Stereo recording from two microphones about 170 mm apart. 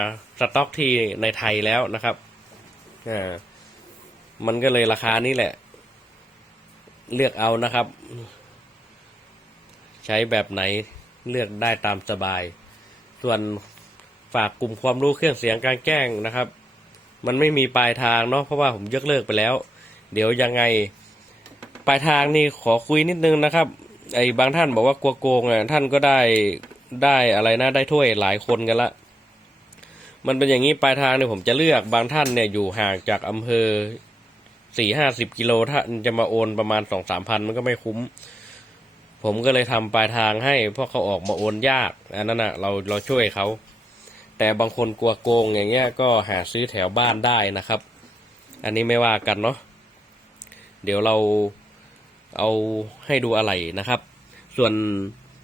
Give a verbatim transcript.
สต็อกที่ในไทยแล้วนะครับอ่ามันก็เลยราคานี้แหละเลือกเอานะครับใช้แบบไหนเลือกได้ตามสบายส่วนฝากกลุ่มความรู้เครื่องเสียงกลางแจ้งนะครับมันไม่มีปลายทางเนาะเพราะว่าผมยกเลิกไปแล้วเดี๋ยวยังไงปลายทางนี่ขอคุยนิดนึงนะครับไอ้บางท่านบอกว่ากลัวโกงอ่ะท่านก็ได้ได้อะไรนะได้ถ้วยหลายคนกันละมันเป็นอย่างนี้ปลายทางเนี่ยผมจะเลือกบางท่านเนี่ยอยู่ห่างจากอำเภอสี่ห้าสิบกิโลท่านจะมาโอนประมาณสองสามพันมันก็ไม่คุ้มผมก็เลยทำปลายทางให้เพราะเขาออกมาโอนยากอันนั้นนะเราเราช่วยเขาแต่บางคนกลัวโกงอย่างเงี้ยก็หาซื้อแถวบ้านได้นะครับอันนี้ไม่ว่ากันเนาะเดี๋ยวเราเอาให้ดูอะไรนะครับส่วน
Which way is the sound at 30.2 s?
5° left (ahead or behind).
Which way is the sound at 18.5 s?
5° left (ahead or behind).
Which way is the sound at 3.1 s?
20° left (ahead or behind).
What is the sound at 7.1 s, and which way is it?
Speech, 15° left (ahead or behind).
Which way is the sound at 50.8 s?
10° left (ahead or behind).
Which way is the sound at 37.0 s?
5° left (ahead or behind).